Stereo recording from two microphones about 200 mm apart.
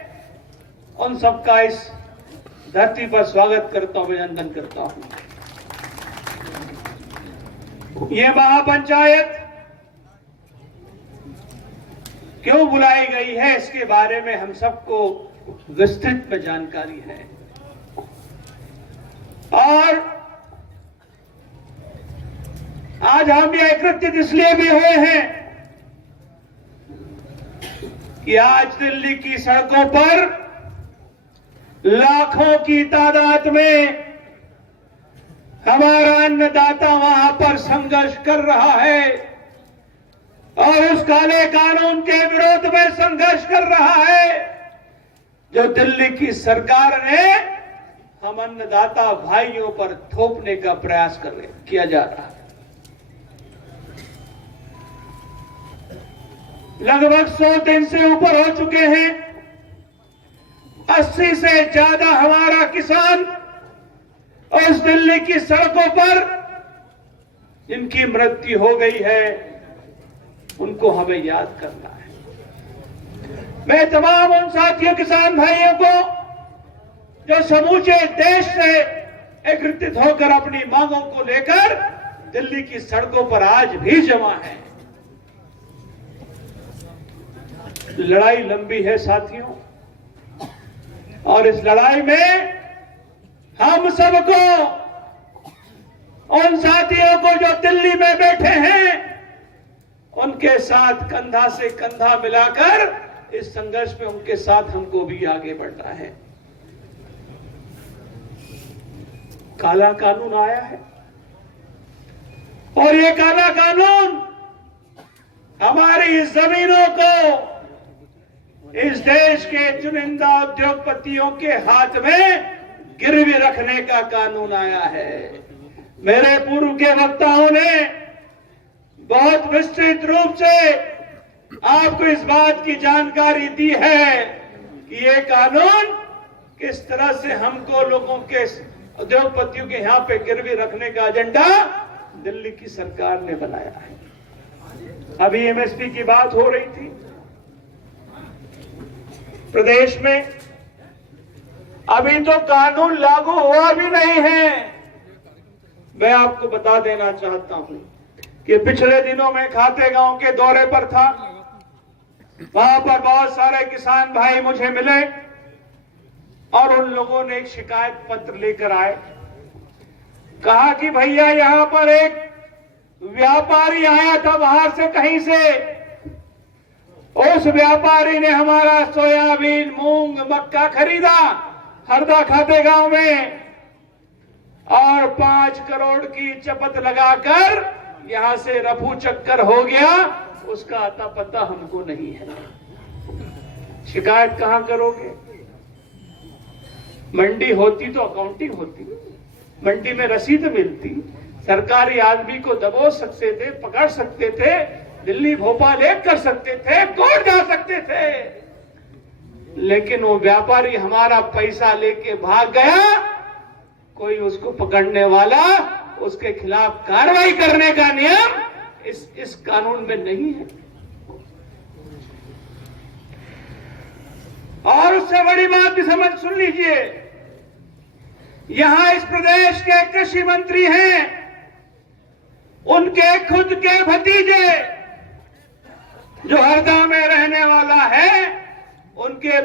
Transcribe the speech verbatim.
उन सबका इस धरती पर स्वागत करता हूं, अभिनंदन करता हूं। ये महापंचायत क्यों बुलाई गई है, इसके बारे में हम सबको विस्तृत में जानकारी है। और आज हम ये एकत्रित इसलिए भी हुए हैं कि आज दिल्ली की सड़कों पर लाखों की तादाद में हमारा अन्नदाता वहां पर संघर्ष कर रहा है और उस काले कानून के विरोध में संघर्ष कर रहा है जो दिल्ली की सरकार ने हम अन्नदाता भाइयों पर थोपने का प्रयास कर रहे किया जा रहा है। लगभग सौ दिन से ऊपर हो चुके हैं, अस्सी से ज्यादा हमारा किसान उस दिल्ली की सड़कों पर जिनकी मृत्यु हो गई है उनको हमें याद करना है। मैं तमाम उन साथियों किसान भाइयों को जो समूचे देश से एकत्रित होकर अपनी मांगों को लेकर दिल्ली की सड़कों पर आज भी जमा है। लड़ाई लंबी है साथियों, और इस लड़ाई में हम सबको, उन साथियों को जो दिल्ली में बैठे हैं, उनके साथ कंधा से कंधा मिलाकर इस संघर्ष में उनके साथ हमको भी आगे बढ़ना है। काला कानून आया है और ये काला कानून हमारी जमीनों को इस देश के चुनिंदा उद्योगपतियों के हाथ में गिरवी रखने का कानून आया है। मेरे पूर्व के वक्ताओं ने बहुत विस्तृत रूप से आपको इस बात की जानकारी दी है कि ये कानून किस तरह से हमको लोगों के उद्योगपतियों के यहाँ पे गिरवी रखने का एजेंडा दिल्ली की सरकार ने बनाया है। अभी एमएसपी की बात हो रही थी प्रदेश में, अभी तो कानून लागू हुआ भी नहीं है। मैं आपको बता देना चाहता हूं कि पिछले दिनों में खातेगांव के दौरे पर था, वहां पर बहुत सारे किसान भाई मुझे मिले और उन लोगों ने एक शिकायत पत्र लेकर आए। कहा कि भैया यहां पर एक व्यापारी आया था बाहर से कहीं से, उस व्यापारी ने हमारा सोयाबीन, मूंग, मक्का खरीदा हरदा खातेगांव में और पांच करोड़ की चपत लगाकर यहां से रफू चक्कर हो गया, उसका अता पता हमको नहीं है। शिकायत कहां करोगे? मंडी होती तो अकाउंटिंग होती, मंडी में रसीद मिलती, सरकारी आदमी को दबोच सकते थे, पकड़ सकते थे, दिल्ली भोपाल एक कर सकते थे, कोर्ट जा सकते थे, लेकिन वो व्यापारी हमारा पैसा लेके भाग गया, कोई उसको पकड़ने वाला, उसके खिलाफ कार्रवाई करने का नियम इस इस कानून में नहीं है। और उससे बड़ी बात भी समझ सुन लीजिए, यहां इस प्रदेश के कृषि मंत्री हैं, उनके खुद के भतीजे जो हरदा में रहने वाला है, उनके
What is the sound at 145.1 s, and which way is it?
A man's voice, 45° left (ahead or behind).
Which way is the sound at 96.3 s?
50° left (ahead or behind).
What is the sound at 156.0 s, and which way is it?
A man's voice, 50° left (ahead or behind).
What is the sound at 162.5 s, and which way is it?
A man's voice, 45° left (ahead or behind).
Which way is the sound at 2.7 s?
50° left (ahead or behind).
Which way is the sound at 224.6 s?
50° left (ahead or behind).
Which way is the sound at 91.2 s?
45° left (ahead or behind).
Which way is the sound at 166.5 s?
50° left (ahead or behind).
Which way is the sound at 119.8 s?
50° left (ahead or behind).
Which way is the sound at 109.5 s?
50° left (ahead or behind).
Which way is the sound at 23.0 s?
45° left (ahead or behind).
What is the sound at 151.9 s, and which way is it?
A man's voice, 25° left (ahead or behind).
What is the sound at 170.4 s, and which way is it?
A man's voice, 50° left (ahead or behind).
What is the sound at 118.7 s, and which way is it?
A man's voice, 50° left (ahead or behind).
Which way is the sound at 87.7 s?
50° left (ahead or behind).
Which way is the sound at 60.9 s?
45° left (ahead or behind).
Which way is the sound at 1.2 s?
50° left (ahead or behind).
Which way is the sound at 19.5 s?
45° left (ahead or behind).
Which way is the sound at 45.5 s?
45° left (ahead or behind).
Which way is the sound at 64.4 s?
45° left (ahead or behind).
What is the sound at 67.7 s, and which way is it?
A man's voice, 50° left (ahead or behind).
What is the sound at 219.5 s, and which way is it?
A man's voice, 55° left (ahead or behind).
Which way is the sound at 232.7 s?
50° left (ahead or behind).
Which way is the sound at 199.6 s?
50° left (ahead or behind).